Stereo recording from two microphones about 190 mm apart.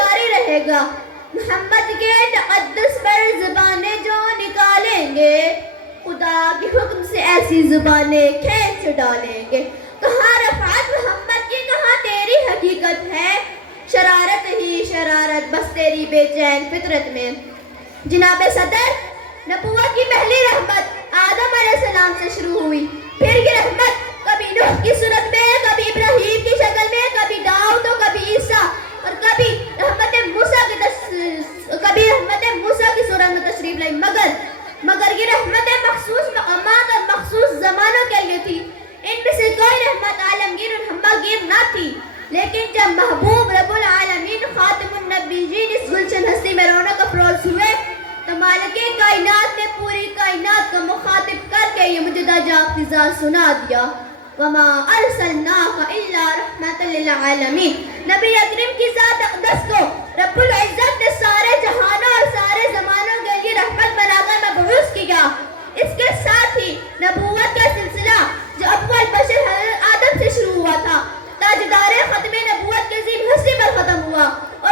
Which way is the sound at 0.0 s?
45° right (ahead or behind).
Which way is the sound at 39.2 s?
45° right (ahead or behind).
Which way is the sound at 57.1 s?
45° right (ahead or behind).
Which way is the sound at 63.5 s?
45° right (ahead or behind).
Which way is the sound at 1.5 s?
45° right (ahead or behind).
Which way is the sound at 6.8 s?
45° right (ahead or behind).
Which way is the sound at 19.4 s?
45° right (ahead or behind).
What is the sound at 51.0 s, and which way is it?
A woman's voice, 45° right (ahead or behind).